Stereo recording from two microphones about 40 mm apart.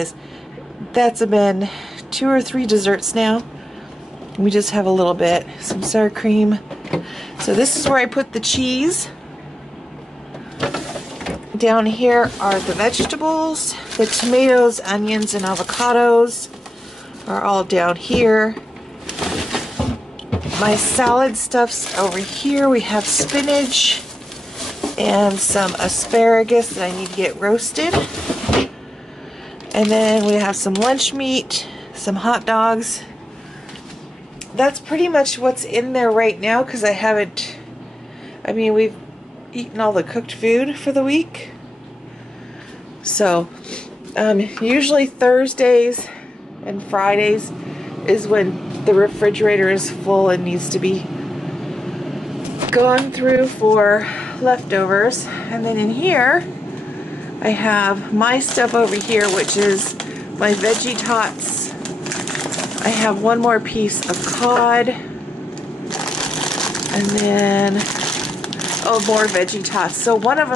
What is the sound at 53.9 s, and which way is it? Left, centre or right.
Speech, left.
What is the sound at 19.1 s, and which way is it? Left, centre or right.
Bird, centre.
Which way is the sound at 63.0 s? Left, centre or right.
Left.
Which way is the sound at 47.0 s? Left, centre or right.
Left.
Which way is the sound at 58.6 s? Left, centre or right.
Centre.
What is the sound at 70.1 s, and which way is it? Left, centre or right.
Speech, centre.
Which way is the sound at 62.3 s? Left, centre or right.
Centre.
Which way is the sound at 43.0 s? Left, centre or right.
Left.